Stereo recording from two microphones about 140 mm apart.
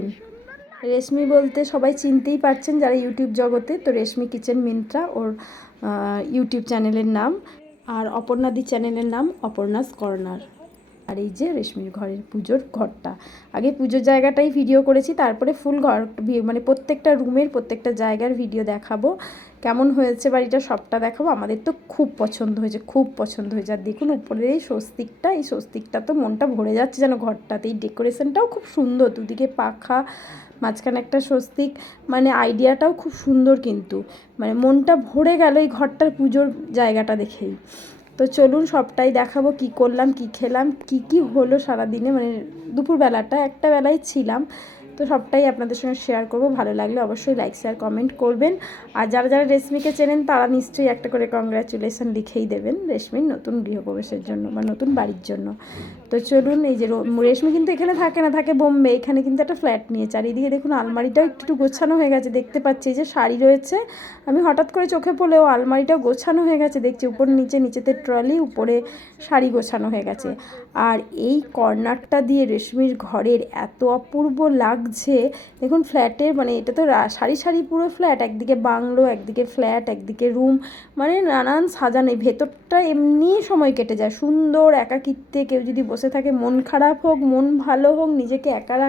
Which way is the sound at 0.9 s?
30° left (ahead or behind).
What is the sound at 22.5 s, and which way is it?
Speech, 20° left (ahead or behind).